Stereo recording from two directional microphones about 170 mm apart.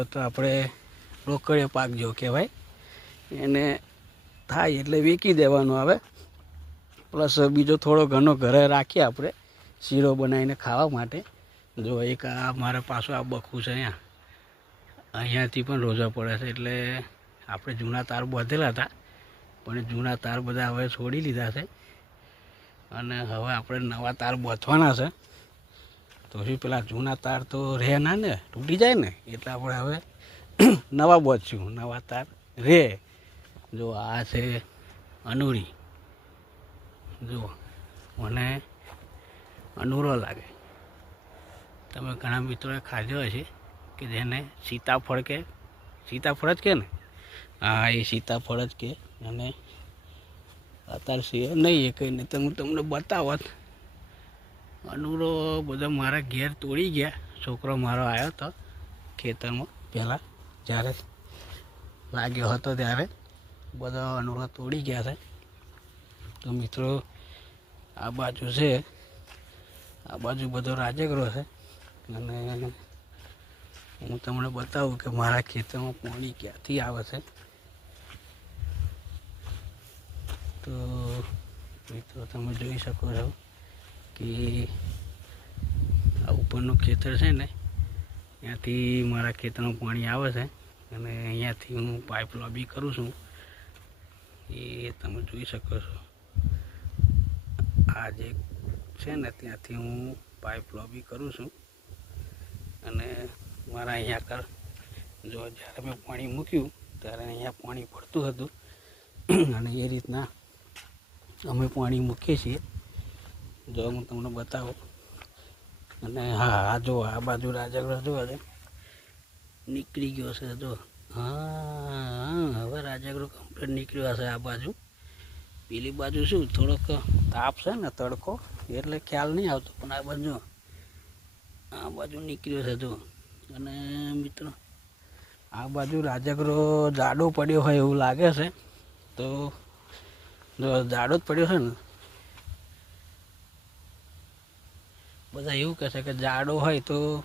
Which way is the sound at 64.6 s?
30° left (ahead or behind).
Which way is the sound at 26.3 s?
30° left (ahead or behind).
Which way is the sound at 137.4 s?
5° left (ahead or behind).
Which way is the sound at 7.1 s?
20° left (ahead or behind).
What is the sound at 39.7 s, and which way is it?
Speech, 10° left (ahead or behind).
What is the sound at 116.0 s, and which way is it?
Speech, 30° left (ahead or behind).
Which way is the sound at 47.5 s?
Centre (ahead or behind).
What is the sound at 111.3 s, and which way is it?
Speech, 25° left (ahead or behind).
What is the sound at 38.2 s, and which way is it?
Speech, 10° left (ahead or behind).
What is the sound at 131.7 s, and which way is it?
Speech, centre (ahead or behind).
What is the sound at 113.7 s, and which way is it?
Speech, 35° left (ahead or behind).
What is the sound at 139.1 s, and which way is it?
Speech, 30° left (ahead or behind).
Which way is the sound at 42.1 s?
Centre (ahead or behind).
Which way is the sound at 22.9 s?
5° left (ahead or behind).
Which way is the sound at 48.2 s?
30° left (ahead or behind).